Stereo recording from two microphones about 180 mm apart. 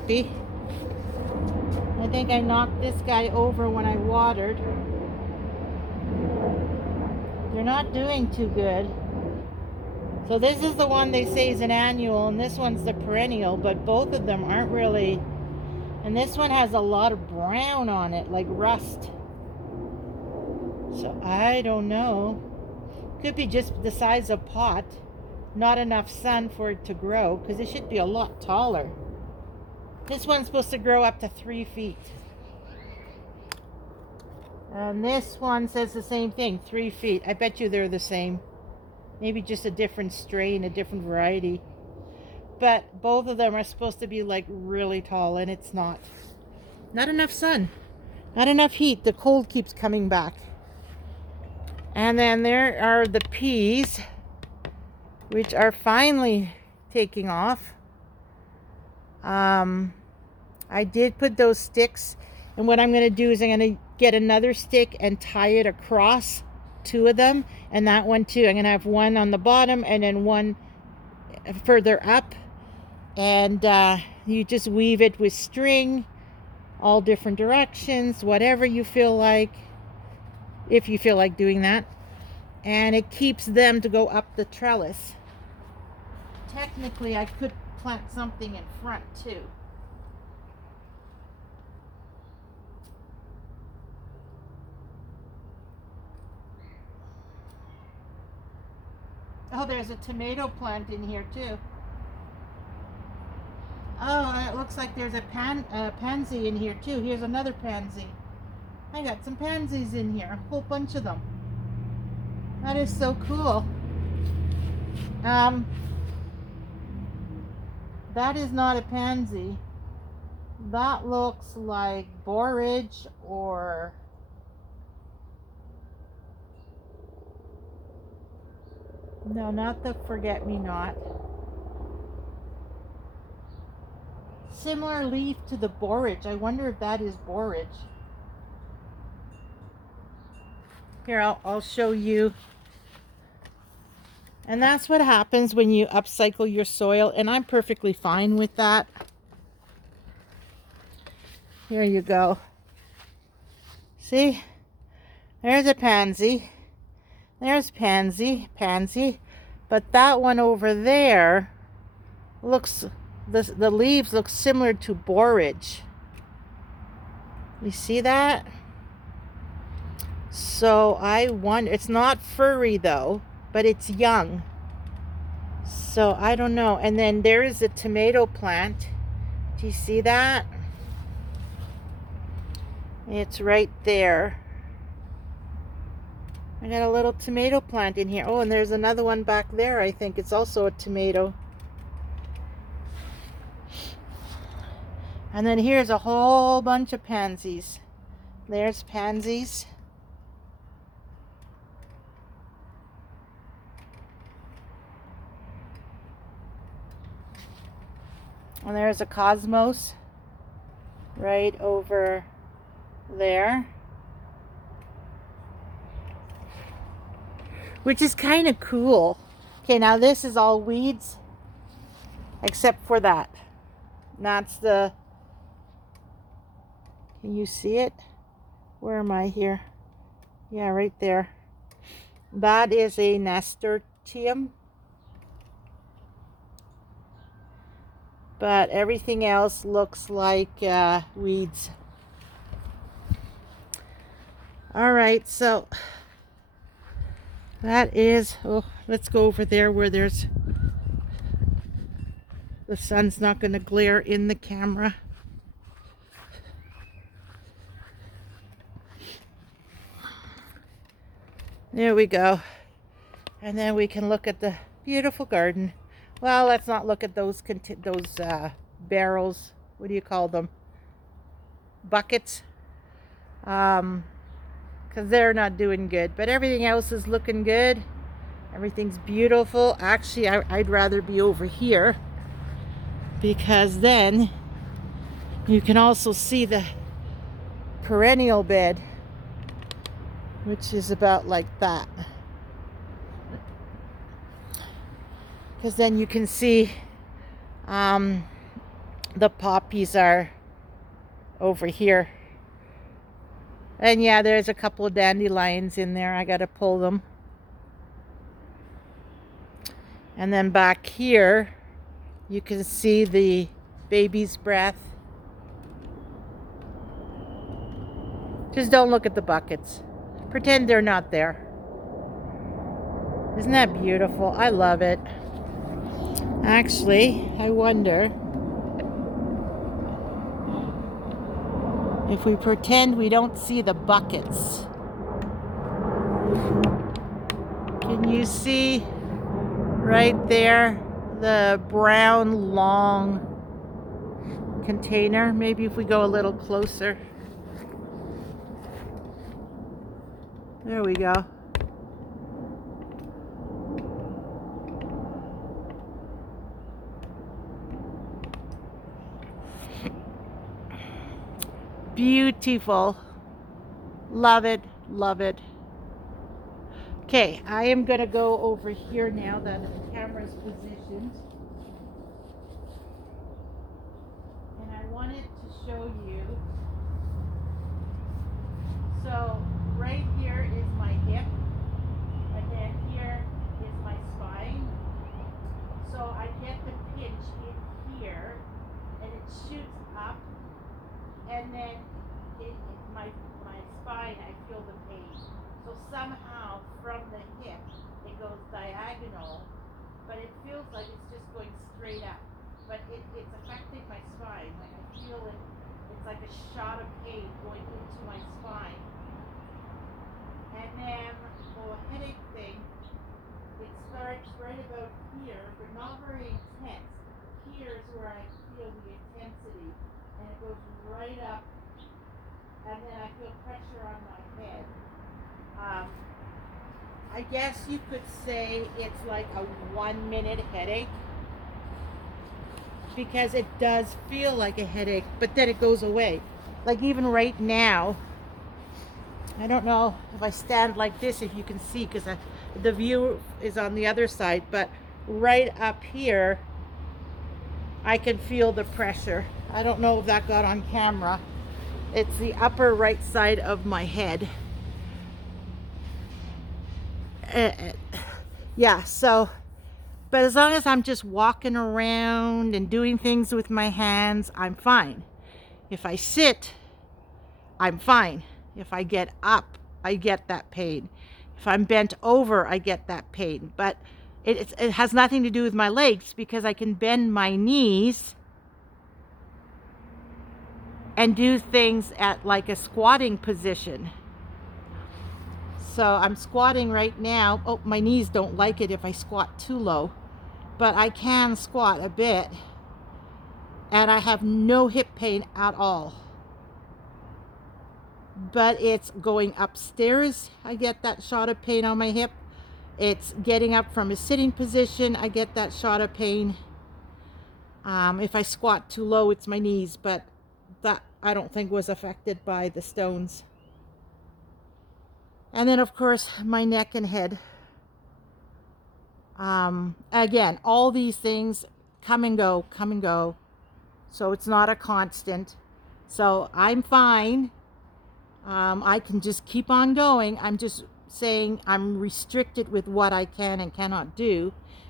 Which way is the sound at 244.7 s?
20° right (ahead or behind).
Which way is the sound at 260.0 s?
20° right (ahead or behind).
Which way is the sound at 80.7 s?
55° left (ahead or behind).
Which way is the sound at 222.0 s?
20° right (ahead or behind).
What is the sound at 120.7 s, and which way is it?
A woman's voice, 20° right (ahead or behind).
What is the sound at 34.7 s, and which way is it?
A woman's voice, 20° right (ahead or behind).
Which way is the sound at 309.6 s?
Centre (ahead or behind).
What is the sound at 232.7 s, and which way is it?
Speech, 10° right (ahead or behind).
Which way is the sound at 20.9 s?
40° right (ahead or behind).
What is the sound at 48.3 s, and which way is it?
Speech, 35° right (ahead or behind).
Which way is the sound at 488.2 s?
30° left (ahead or behind).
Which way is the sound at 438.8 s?
50° left (ahead or behind).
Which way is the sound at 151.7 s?
20° right (ahead or behind).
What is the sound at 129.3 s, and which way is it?
A woman's voice, 15° right (ahead or behind).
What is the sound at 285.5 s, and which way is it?
Speech, 45° right (ahead or behind).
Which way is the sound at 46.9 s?
60° right (ahead or behind).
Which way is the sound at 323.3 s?
5° left (ahead or behind).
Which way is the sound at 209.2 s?
10° right (ahead or behind).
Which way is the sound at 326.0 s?
40° left (ahead or behind).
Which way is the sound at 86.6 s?
20° right (ahead or behind).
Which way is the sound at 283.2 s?
40° right (ahead or behind).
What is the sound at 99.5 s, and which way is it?
A woman's voice, 20° right (ahead or behind).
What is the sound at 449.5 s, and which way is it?
Speech, 30° left (ahead or behind).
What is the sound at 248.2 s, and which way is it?
Speech, 20° right (ahead or behind).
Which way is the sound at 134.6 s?
20° right (ahead or behind).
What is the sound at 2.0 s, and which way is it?
A woman's voice, 30° right (ahead or behind).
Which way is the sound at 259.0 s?
40° right (ahead or behind).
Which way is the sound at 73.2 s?
25° left (ahead or behind).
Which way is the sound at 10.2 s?
35° right (ahead or behind).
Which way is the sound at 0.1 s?
35° right (ahead or behind).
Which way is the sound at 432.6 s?
40° right (ahead or behind).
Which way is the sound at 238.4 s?
10° right (ahead or behind).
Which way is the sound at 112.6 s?
20° right (ahead or behind).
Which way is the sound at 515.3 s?
30° left (ahead or behind).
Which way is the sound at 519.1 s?
20° left (ahead or behind).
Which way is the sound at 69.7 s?
50° left (ahead or behind).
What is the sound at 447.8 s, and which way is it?
Speech, centre (ahead or behind).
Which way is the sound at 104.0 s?
20° right (ahead or behind).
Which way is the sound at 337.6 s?
5° right (ahead or behind).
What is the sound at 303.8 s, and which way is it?
Speech, 5° left (ahead or behind).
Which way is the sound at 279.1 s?
5° right (ahead or behind).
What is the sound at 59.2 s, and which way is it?
Speech, 15° left (ahead or behind).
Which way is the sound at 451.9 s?
5° right (ahead or behind).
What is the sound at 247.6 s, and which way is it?
Speech, 5° right (ahead or behind).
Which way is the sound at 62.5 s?
35° left (ahead or behind).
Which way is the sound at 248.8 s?
45° right (ahead or behind).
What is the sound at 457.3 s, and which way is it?
A woman's voice, 5° left (ahead or behind).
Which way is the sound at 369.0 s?
50° right (ahead or behind).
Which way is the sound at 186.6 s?
10° right (ahead or behind).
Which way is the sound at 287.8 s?
15° right (ahead or behind).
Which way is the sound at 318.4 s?
5° right (ahead or behind).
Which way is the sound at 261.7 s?
Centre (ahead or behind).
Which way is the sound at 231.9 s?
10° right (ahead or behind).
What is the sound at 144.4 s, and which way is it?
Speech, 50° left (ahead or behind).